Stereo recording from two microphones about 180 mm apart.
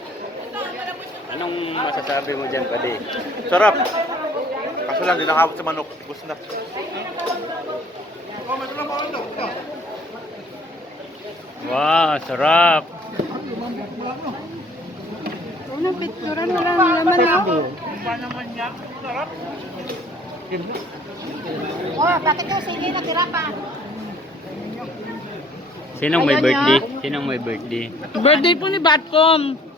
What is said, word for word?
Anong masasabi mo dyan, Padi? Sarap! Kaso lang, di nakabot sa manok. Gusto na. Wow, sarap! Unang picturean, wala naman na. Ba naman niya? Sarap! Oh, bakit yung sili natira pa? Sinong may birthday? Sinong may birthday? Birthday po ni Batcom.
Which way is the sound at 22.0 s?
20° right (ahead or behind).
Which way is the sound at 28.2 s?
30° left (ahead or behind).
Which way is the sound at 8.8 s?
20° left (ahead or behind).